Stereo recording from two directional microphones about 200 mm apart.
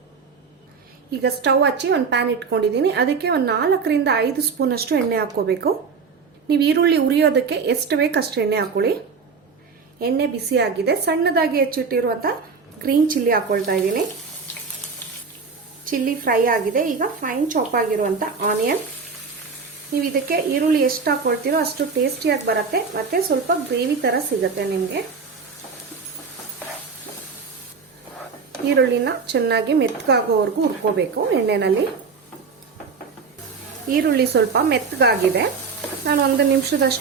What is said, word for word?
ಈಗ ಸ್ಟವ್ ಹಚ್ಚಿ ಒಂದು ಪ್ಯಾನ್ ಇಟ್ಕೊಂಡಿದ್ದೀನಿ. ಅದಕ್ಕೆ ಒಂದು ನಾಲ್ಕರಿಂದ ಐದು ಸ್ಪೂನ್ ಅಷ್ಟು ಎಣ್ಣೆ ಹಾಕ್ಕೋಬೇಕು. ನೀವು ಈರುಳ್ಳಿ ಉರಿಯೋದಕ್ಕೆ ಎಷ್ಟು ಬೇಕು ಅಷ್ಟು ಎಣ್ಣೆ ಹಾಕೊಳ್ಳಿ. ಎಣ್ಣೆ ಬಿಸಿ ಆಗಿದೆ. ಸಣ್ಣದಾಗಿ ಹೆಚ್ಚಿಟ್ಟಿರುವಂಥ ಗ್ರೀನ್ ಚಿಲ್ಲಿ ಹಾಕೊಳ್ತಾ ಇದ್ದೀನಿ. ಚಿಲ್ಲಿ ಫ್ರೈ ಆಗಿದೆ. ಈಗ ಫೈನ್ ಚಾಪ್ ಆಗಿರುವಂಥ ಆನಿಯನ್. ನೀವು ಇದಕ್ಕೆ ಈರುಳ್ಳಿ ಎಷ್ಟು ಹಾಕೊಳ್ತೀರೋ ಅಷ್ಟು ಟೇಸ್ಟಿಯಾಗಿ ಬರುತ್ತೆ ಮತ್ತು ಸ್ವಲ್ಪ ಗ್ರೇವಿ ಥರ ಸಿಗುತ್ತೆ ನಿಮಗೆ. ಈರುಳ್ಳಿನ ಚೆನ್ನಾಗಿ ಮೆತ್ತಗಾಗೋವರೆಗೂ ಹುರ್ಕೋಬೇಕು ಎಣ್ಣೆನಲ್ಲಿ. ಈರುಳ್ಳಿ ಸ್ವಲ್ಪ ಮೆತ್ತಗಾಗಿದೆ. ನಾನು ಒಂದು ನಿಮಿಷದಷ್ಟು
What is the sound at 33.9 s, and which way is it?
Speech, 55° right (ahead or behind).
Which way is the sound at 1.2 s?
60° right (ahead or behind).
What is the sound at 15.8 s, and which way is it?
A woman's voice, 45° right (ahead or behind).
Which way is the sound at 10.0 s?
55° right (ahead or behind).